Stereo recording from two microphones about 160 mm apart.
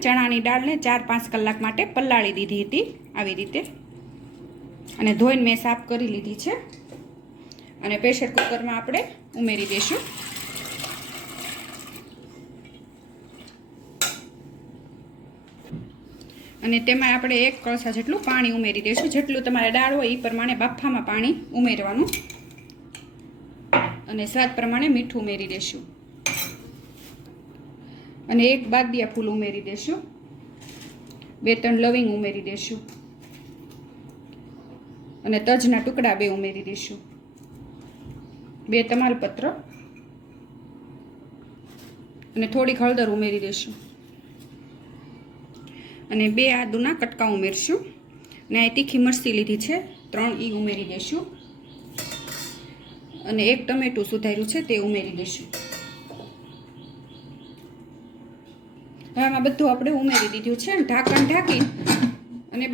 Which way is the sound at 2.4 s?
45° left (ahead or behind).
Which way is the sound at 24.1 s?
60° left (ahead or behind).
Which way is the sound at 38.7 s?
75° left (ahead or behind).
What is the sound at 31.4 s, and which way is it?
A woman's voice, 70° left (ahead or behind).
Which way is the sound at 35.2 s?
65° left (ahead or behind).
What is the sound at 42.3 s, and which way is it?
Speech, 40° left (ahead or behind).